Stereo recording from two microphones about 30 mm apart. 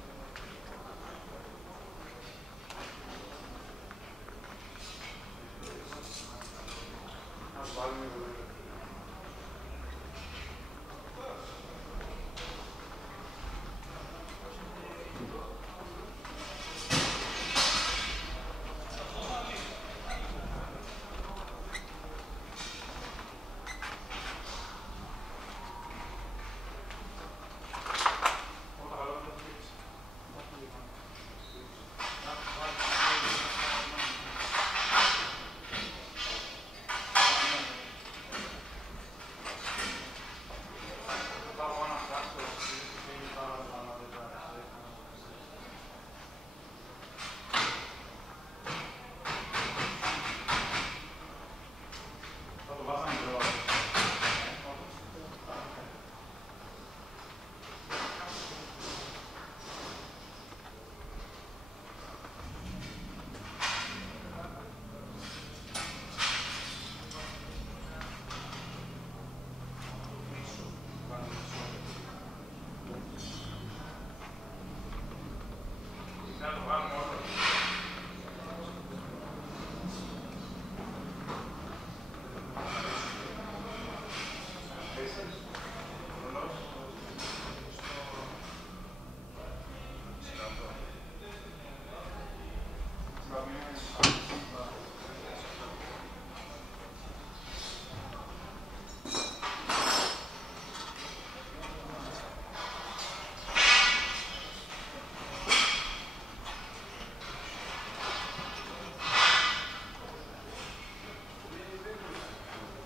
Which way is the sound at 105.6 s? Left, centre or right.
Centre.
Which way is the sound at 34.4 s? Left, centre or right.
Centre.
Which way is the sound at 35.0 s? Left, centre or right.
Centre.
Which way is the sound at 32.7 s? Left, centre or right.
Centre.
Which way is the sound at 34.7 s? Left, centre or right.
Left.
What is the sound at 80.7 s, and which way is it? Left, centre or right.
Vehicle, centre.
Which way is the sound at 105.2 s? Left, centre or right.
Centre.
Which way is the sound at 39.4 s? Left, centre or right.
Left.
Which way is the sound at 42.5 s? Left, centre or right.
Centre.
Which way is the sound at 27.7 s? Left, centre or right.
Centre.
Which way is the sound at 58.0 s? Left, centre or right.
Centre.